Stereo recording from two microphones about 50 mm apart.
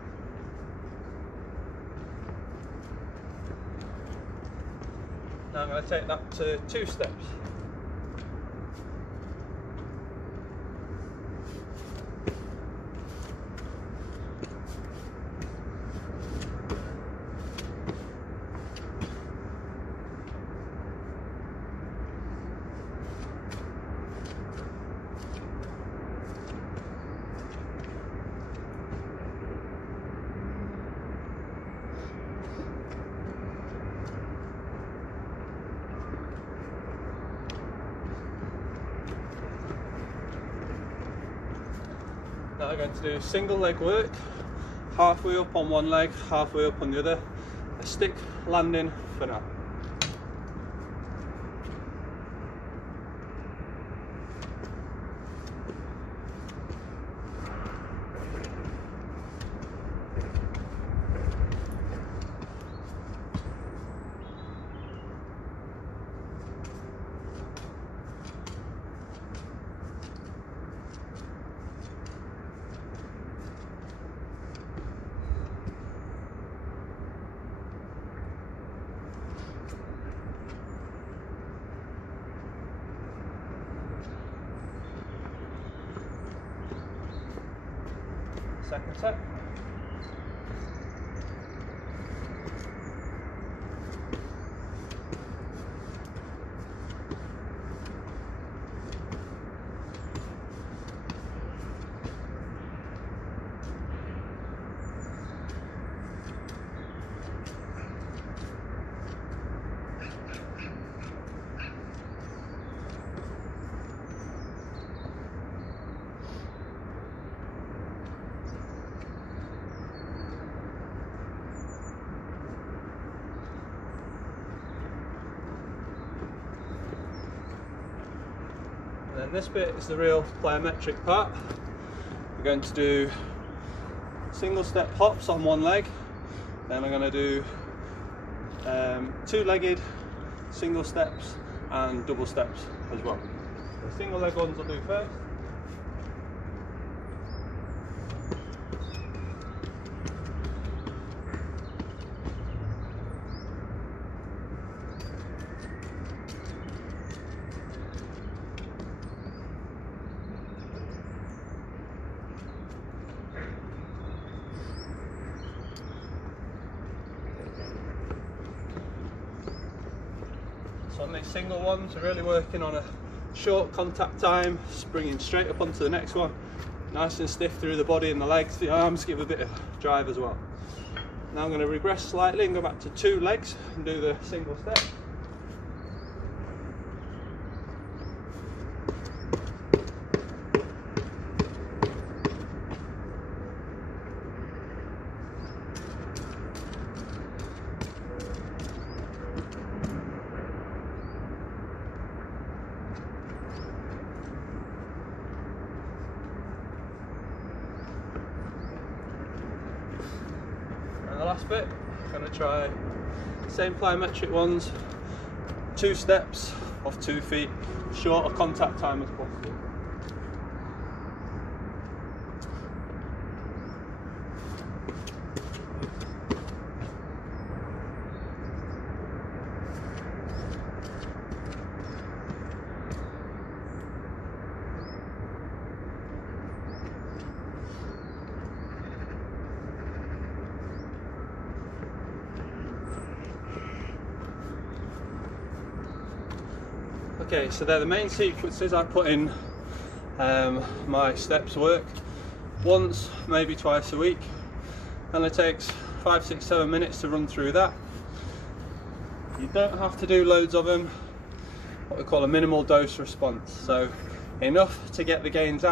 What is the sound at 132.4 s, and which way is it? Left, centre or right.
Speech, centre.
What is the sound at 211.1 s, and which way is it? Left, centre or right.
Vehicle, right.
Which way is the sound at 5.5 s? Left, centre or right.
Right.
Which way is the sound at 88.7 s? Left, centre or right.
Right.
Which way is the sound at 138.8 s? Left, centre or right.
Centre.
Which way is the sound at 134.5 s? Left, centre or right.
Centre.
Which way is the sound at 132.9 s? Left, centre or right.
Centre.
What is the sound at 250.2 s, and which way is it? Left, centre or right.
Speech, centre.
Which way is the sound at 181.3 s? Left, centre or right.
Centre.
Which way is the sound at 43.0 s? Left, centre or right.
Centre.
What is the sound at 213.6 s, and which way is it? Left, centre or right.
Speech, centre.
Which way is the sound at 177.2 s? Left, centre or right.
Centre.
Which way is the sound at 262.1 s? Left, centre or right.
Centre.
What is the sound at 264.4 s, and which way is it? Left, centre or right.
Speech, centre.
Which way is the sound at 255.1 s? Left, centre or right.
Centre.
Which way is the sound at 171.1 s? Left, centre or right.
Right.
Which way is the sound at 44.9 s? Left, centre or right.
Centre.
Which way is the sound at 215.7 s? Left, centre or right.
Centre.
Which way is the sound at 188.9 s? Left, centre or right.
Right.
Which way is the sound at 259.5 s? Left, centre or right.
Centre.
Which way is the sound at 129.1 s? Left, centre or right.
Centre.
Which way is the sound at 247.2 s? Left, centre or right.
Centre.